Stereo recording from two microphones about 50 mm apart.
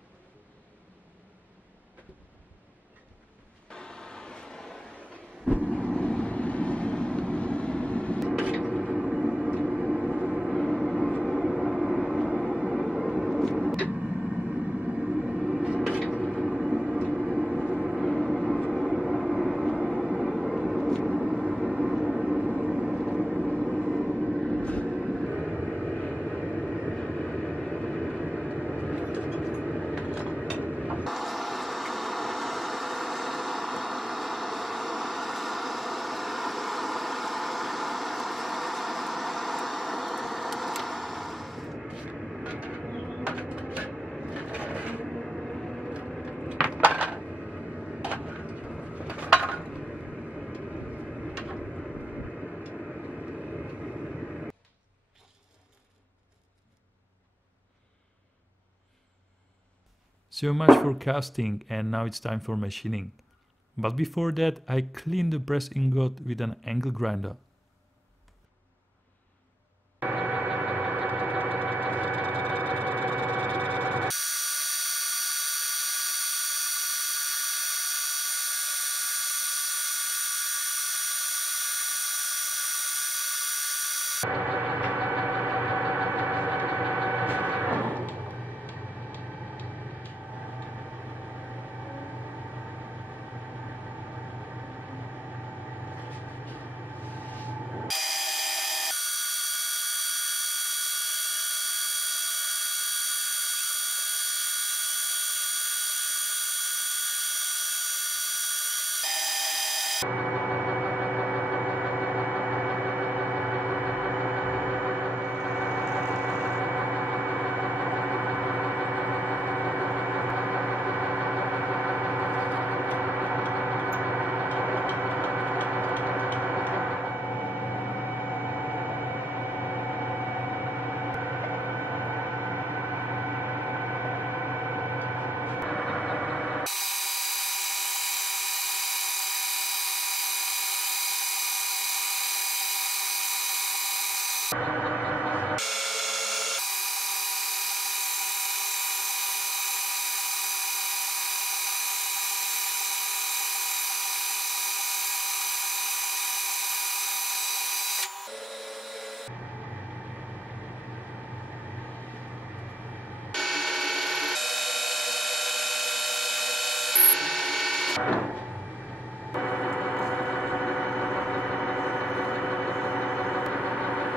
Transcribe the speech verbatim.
So much for casting, and now it's time for machining. But before that, I clean the brass ingot with an angle grinder.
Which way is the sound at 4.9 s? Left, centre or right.
Left.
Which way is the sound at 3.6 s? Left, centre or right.
Centre.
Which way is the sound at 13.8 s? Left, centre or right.
Right.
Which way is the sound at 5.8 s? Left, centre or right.
Left.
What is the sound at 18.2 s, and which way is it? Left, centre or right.
Train, right.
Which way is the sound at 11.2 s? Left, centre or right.
Right.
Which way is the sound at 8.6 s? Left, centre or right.
Right.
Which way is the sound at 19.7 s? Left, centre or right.
Right.